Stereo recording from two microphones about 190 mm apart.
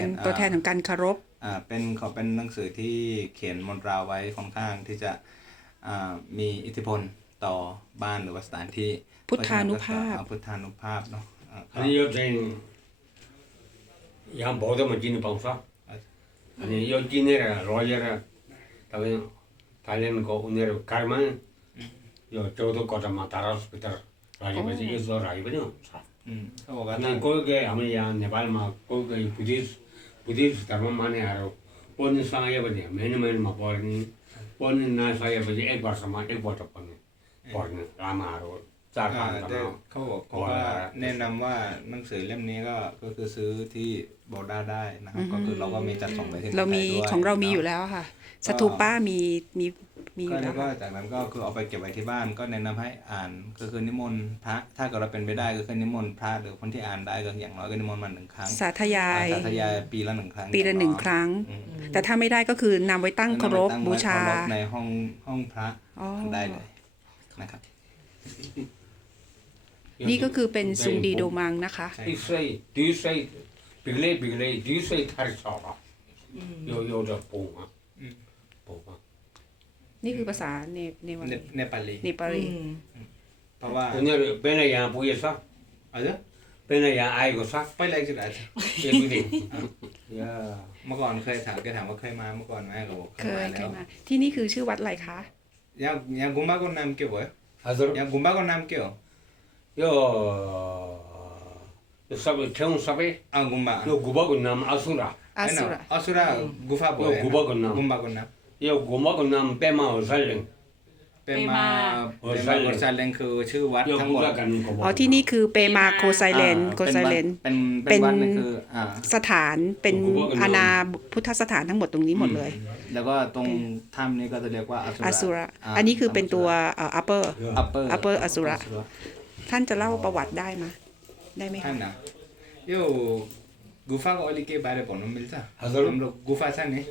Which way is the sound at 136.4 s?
65° right (ahead or behind).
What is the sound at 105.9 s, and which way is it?
Speech, 65° right (ahead or behind).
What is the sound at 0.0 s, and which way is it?
Speech, 25° right (ahead or behind).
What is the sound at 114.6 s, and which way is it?
A woman's voice, 10° right (ahead or behind).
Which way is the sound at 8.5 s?
25° right (ahead or behind).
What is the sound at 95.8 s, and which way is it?
Speech, 60° right (ahead or behind).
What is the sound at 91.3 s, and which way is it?
Speech, 60° right (ahead or behind).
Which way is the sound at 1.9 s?
10° right (ahead or behind).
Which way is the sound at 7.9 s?
10° right (ahead or behind).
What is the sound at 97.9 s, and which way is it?
Speech, 60° right (ahead or behind).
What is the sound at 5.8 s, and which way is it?
Speech, 20° right (ahead or behind).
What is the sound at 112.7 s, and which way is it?
Speech, 60° right (ahead or behind).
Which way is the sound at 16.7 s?
Centre (ahead or behind).